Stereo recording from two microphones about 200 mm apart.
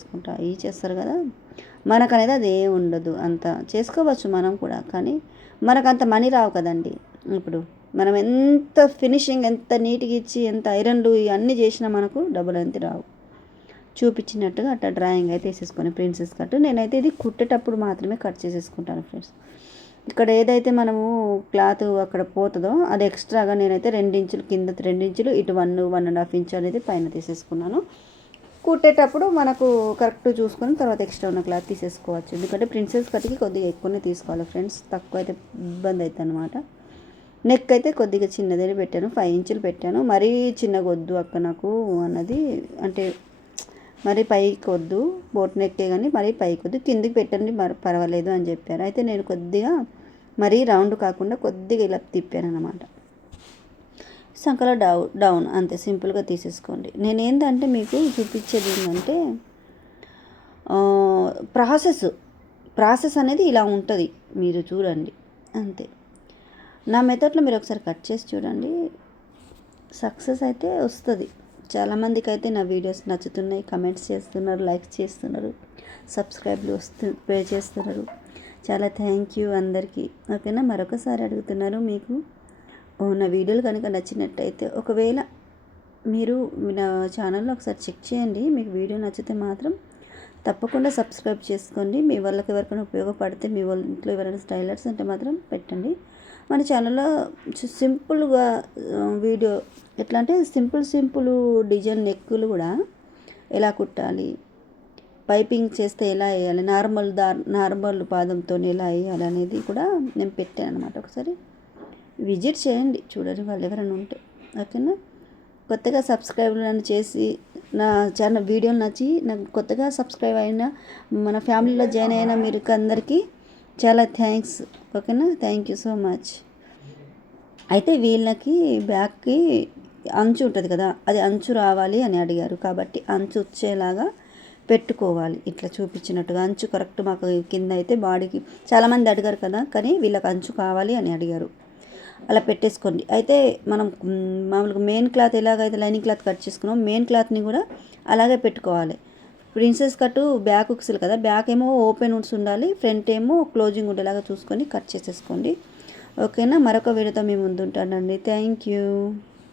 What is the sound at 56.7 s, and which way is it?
A woman's voice, 10° left (ahead or behind).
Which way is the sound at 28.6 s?
20° left (ahead or behind).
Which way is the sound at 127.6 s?
15° left (ahead or behind).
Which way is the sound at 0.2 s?
10° left (ahead or behind).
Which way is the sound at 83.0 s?
15° left (ahead or behind).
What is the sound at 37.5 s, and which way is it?
A woman's voice, 10° left (ahead or behind).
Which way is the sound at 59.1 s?
15° left (ahead or behind).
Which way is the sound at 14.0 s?
10° left (ahead or behind).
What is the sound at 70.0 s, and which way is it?
A woman's voice, 20° left (ahead or behind).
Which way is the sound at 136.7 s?
15° left (ahead or behind).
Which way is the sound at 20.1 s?
10° left (ahead or behind).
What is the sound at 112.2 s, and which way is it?
A woman's voice, 15° left (ahead or behind).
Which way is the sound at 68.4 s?
15° left (ahead or behind).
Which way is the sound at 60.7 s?
10° left (ahead or behind).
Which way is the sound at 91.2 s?
15° left (ahead or behind).